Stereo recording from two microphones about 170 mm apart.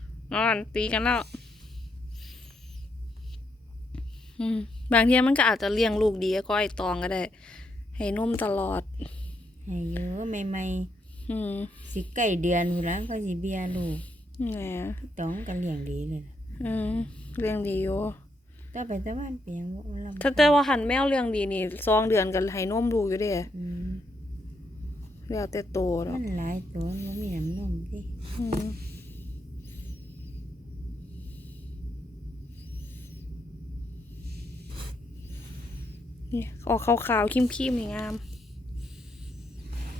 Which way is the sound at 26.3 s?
50° right (ahead or behind).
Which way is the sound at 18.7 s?
45° right (ahead or behind).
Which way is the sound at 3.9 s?
5° left (ahead or behind).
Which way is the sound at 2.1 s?
Centre (ahead or behind).